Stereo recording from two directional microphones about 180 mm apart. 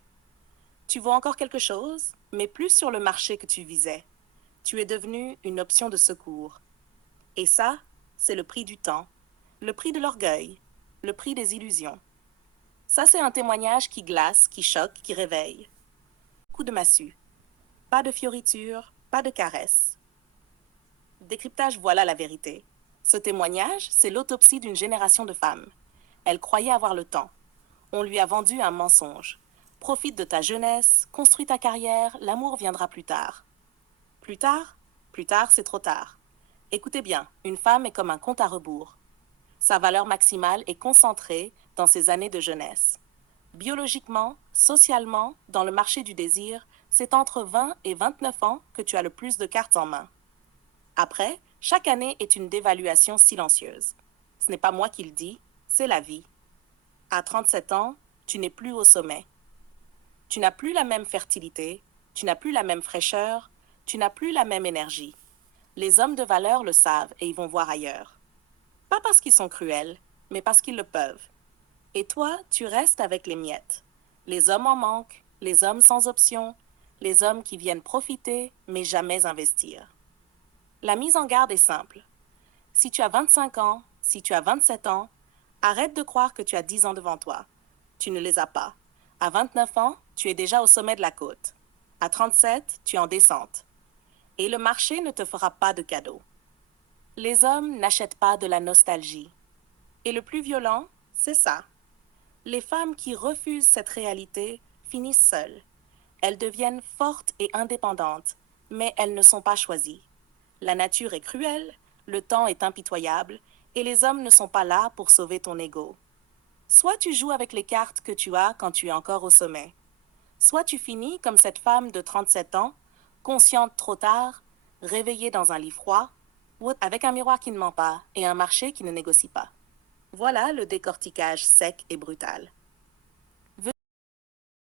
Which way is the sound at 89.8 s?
45° right (ahead or behind).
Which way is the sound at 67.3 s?
45° right (ahead or behind).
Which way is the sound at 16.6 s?
50° right (ahead or behind).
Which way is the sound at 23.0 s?
50° right (ahead or behind).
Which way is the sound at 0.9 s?
45° right (ahead or behind).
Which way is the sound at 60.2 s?
50° right (ahead or behind).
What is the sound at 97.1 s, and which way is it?
Speech, 45° right (ahead or behind).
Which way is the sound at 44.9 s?
45° right (ahead or behind).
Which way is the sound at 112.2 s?
45° right (ahead or behind).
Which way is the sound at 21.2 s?
50° right (ahead or behind).